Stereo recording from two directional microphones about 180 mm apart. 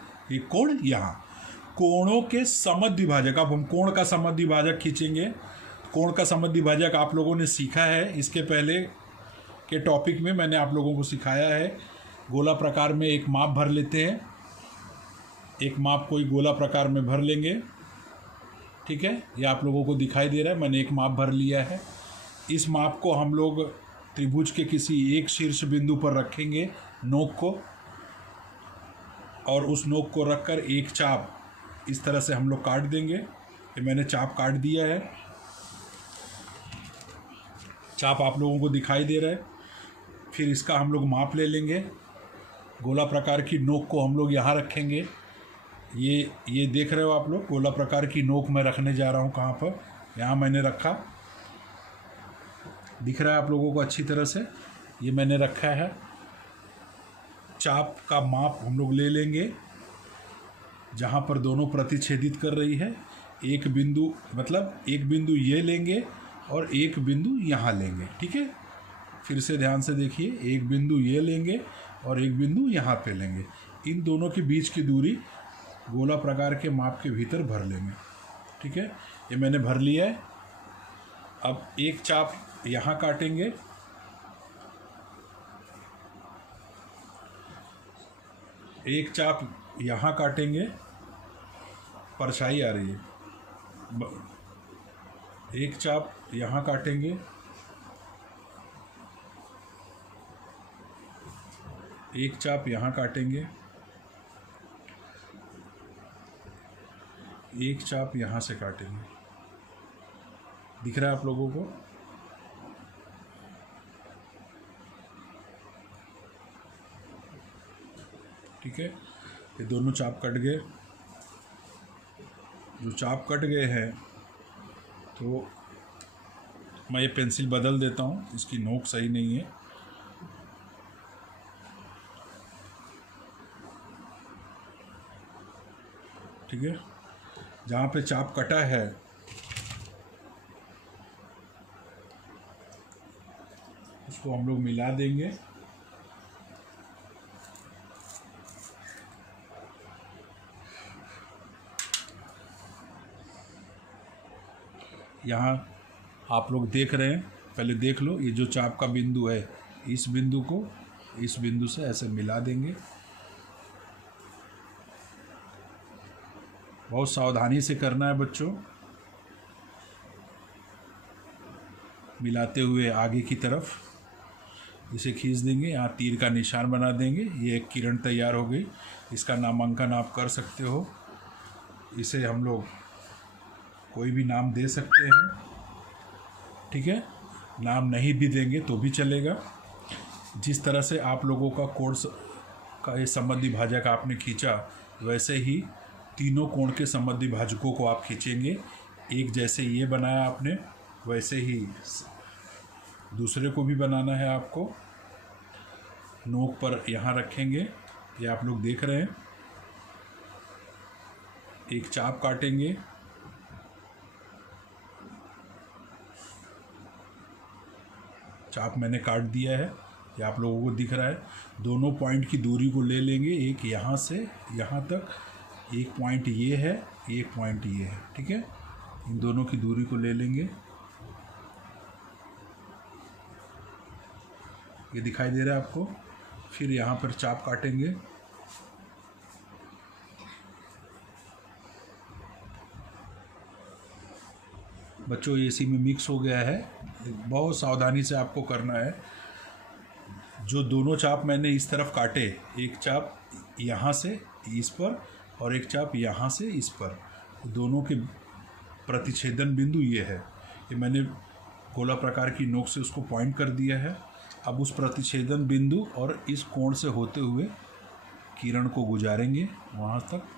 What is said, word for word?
ये कोण यहाँ, कोणों के समद्विभाजक, अब हम कोण का समद्विभाजक खींचेंगे। कोण का समद्विभाजक आप लोगों ने सीखा है, इसके पहले के टॉपिक में मैंने आप लोगों को सिखाया है। गोला प्रकार में एक माप भर लेते हैं, एक माप कोई गोला प्रकार में भर लेंगे, ठीक है। ये आप लोगों को दिखाई दे रहा है, मैंने एक माप भर लिया है। इस माप को हम लोग त्रिभुज के किसी एक शीर्ष बिंदु पर रखेंगे, नोक को, और उस नोक को रखकर एक चाप इस तरह से हम लोग काट देंगे। ये मैंने चाप काट दिया है, चाप आप लोगों को दिखाई दे रहा है। फिर इसका हम लोग माप ले लेंगे, गोला प्रकार की नोक को हम लोग यहाँ रखेंगे। ये ये देख रहे हो आप लोग, गोला प्रकार की नोक मैं रखने जा रहा हूँ कहाँ पर, यहाँ मैंने रखा, दिख रहा है आप लोगों को अच्छी तरह से, ये मैंने रखा है। चाप का माप हम लोग ले लेंगे जहाँ पर दोनों प्रतिच्छेदित कर रही है। एक बिंदु मतलब एक बिंदु ये लेंगे और एक बिंदु यहाँ लेंगे, ठीक है। फिर से ध्यान से देखिए, एक बिंदु ये लेंगे और एक बिंदु यहाँ पे लेंगे। इन दोनों के बीच की दूरी गोला प्रकार के माप के भीतर भर लेंगे, ठीक है। ये मैंने भर लिया है। अब एक चाप यहाँ काटेंगे, एक चाप यहाँ काटेंगे, परछाई आ रही है, एक चाप यहाँ काटेंगे, एक चाप यहाँ काटेंगे, एक चाप यहाँ से काटेंगे, दिख रहा है आप लोगों को। ठीक है, ये दोनों चाप कट गए। जो चाप कट गए हैं तो मैं ये पेंसिल बदल देता हूँ, इसकी नोक सही नहीं है। ठीक है, जहाँ पे चाप कटा है उसको हम लोग मिला देंगे। यहाँ आप लोग देख रहे हैं, पहले देख लो, ये जो चाप का बिंदु है इस बिंदु को इस बिंदु से ऐसे मिला देंगे। बहुत सावधानी से करना है बच्चों, मिलाते हुए आगे की तरफ इसे खींच देंगे। यहाँ तीर का निशान बना देंगे। ये एक किरण तैयार हो गई, इसका नामांकन आप कर सकते हो। इसे हम लोग कोई भी नाम दे सकते हैं, ठीक है। नाम नहीं भी देंगे तो भी चलेगा। जिस तरह से आप लोगों का कोण का ये समद्विभाजक आपने खींचा, वैसे ही तीनों कोण के समद्विभाजकों को आप खींचेंगे। एक जैसे ये बनाया आपने, वैसे ही दूसरे को भी बनाना है आपको। नोक पर यहाँ रखेंगे, ये आप लोग देख रहे हैं। एक चाप काटेंगे, चाप मैंने काट दिया है, ये आप लोगों को दिख रहा है। दोनों पॉइंट की दूरी को ले लेंगे, एक यहाँ से यहाँ तक, एक पॉइंट ये है, एक पॉइंट ये है, ठीक है। इन दोनों की दूरी को ले लेंगे। ये दिखाई दे रहा है आपको। फिर यहाँ पर चाप काटेंगे, बच्चों ये इसी में मिक्स हो गया है, बहुत सावधानी से आपको करना है। जो दोनों चाप मैंने इस तरफ काटे, एक चाप यहाँ से इस पर और एक चाप यहाँ से इस पर, दोनों के प्रतिच्छेदन बिंदु ये है। ये मैंने गोला प्रकार की नोक से उसको पॉइंट कर दिया है। अब उस प्रतिच्छेदन बिंदु और इस कोण से होते हुए किरण को गुजारेंगे वहाँ तक।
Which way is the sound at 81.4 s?
45° right (ahead or behind).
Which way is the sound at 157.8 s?
50° right (ahead or behind).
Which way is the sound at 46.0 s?
40° right (ahead or behind).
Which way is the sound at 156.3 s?
40° right (ahead or behind).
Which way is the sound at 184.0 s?
55° right (ahead or behind).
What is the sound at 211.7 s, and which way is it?
Speech, 45° right (ahead or behind).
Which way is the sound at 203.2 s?
45° right (ahead or behind).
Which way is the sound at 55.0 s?
40° right (ahead or behind).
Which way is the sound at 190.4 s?
45° right (ahead or behind).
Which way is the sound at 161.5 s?
55° right (ahead or behind).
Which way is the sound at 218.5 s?
50° right (ahead or behind).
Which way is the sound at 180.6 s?
50° right (ahead or behind).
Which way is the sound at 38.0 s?
45° right (ahead or behind).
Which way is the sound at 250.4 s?
45° right (ahead or behind).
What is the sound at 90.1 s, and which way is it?
Speech, 45° right (ahead or behind).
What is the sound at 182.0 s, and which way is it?
Speech, 55° right (ahead or behind).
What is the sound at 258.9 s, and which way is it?
Speech, 50° right (ahead or behind).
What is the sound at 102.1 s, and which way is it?
Speech, 50° right (ahead or behind).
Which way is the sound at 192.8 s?
45° right (ahead or behind).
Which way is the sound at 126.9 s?
40° right (ahead or behind).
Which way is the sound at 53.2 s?
55° right (ahead or behind).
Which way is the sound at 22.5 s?
40° right (ahead or behind).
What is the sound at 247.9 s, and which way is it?
Speech, 55° right (ahead or behind).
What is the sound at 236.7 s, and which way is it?
Speech, 55° right (ahead or behind).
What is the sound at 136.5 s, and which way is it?
Speech, 45° right (ahead or behind).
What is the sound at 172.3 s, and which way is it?
Speech, 50° right (ahead or behind).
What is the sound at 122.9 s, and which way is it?
Speech, 50° right (ahead or behind).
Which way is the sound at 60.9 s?
50° right (ahead or behind).